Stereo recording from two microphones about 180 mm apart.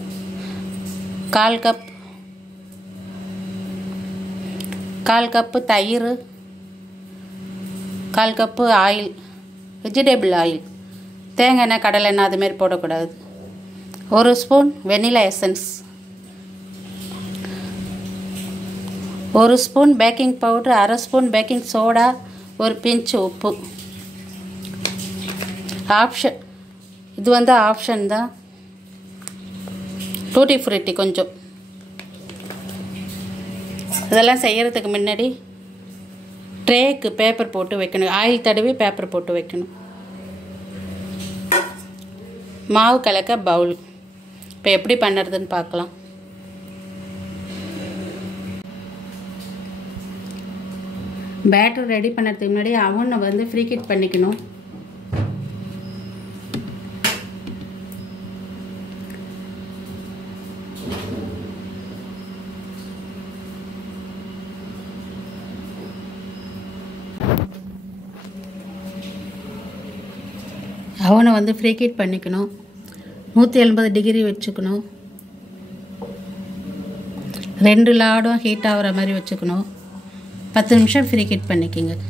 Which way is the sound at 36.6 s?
5° right (ahead or behind).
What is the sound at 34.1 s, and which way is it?
Speech, 5° right (ahead or behind).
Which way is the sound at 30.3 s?
5° right (ahead or behind).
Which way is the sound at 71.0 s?
Centre (ahead or behind).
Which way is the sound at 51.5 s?
55° left (ahead or behind).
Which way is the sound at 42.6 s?
5° right (ahead or behind).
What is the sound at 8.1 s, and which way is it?
A woman's voice, centre (ahead or behind).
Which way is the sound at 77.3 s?
Centre (ahead or behind).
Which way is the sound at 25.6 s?
Centre (ahead or behind).